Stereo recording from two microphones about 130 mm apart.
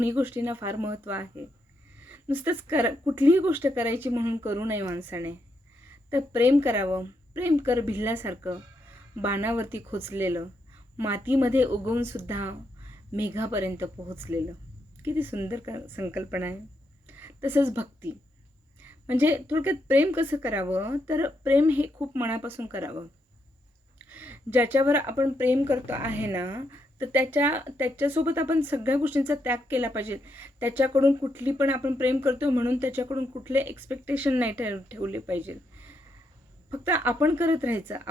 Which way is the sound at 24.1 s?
15° right (ahead or behind).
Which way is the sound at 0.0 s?
15° right (ahead or behind).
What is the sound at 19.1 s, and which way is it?
Speech, 15° right (ahead or behind).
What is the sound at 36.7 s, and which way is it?
Speech, 15° right (ahead or behind).